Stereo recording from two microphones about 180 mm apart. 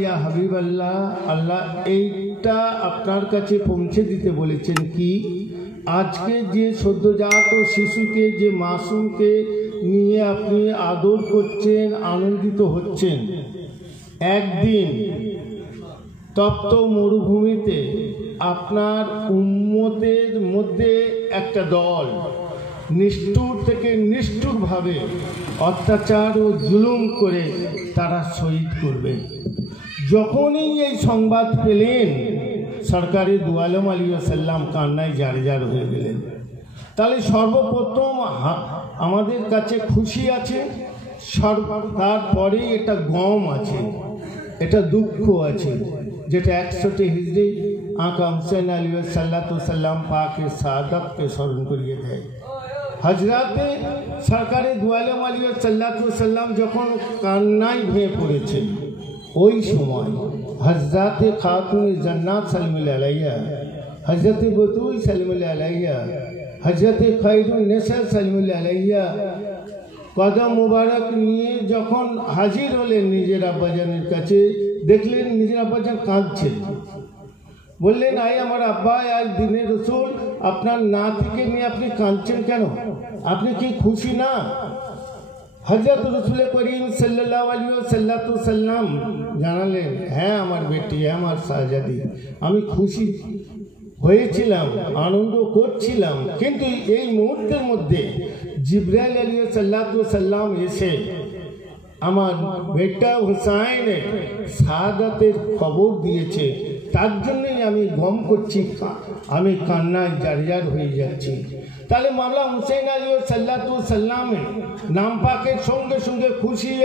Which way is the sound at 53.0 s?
55° left (ahead or behind).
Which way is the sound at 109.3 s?
55° left (ahead or behind).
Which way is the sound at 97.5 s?
50° left (ahead or behind).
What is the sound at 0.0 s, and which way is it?
A man's voice, 55° left (ahead or behind).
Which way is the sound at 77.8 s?
55° left (ahead or behind).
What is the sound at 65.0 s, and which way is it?
A man's voice, 55° left (ahead or behind).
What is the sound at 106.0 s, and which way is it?
A man's voice, 55° left (ahead or behind).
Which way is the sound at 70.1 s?
55° left (ahead or behind).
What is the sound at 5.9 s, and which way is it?
A man's voice, 55° left (ahead or behind).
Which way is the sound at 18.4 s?
55° left (ahead or behind).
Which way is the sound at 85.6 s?
50° left (ahead or behind).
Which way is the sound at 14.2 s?
35° left (ahead or behind).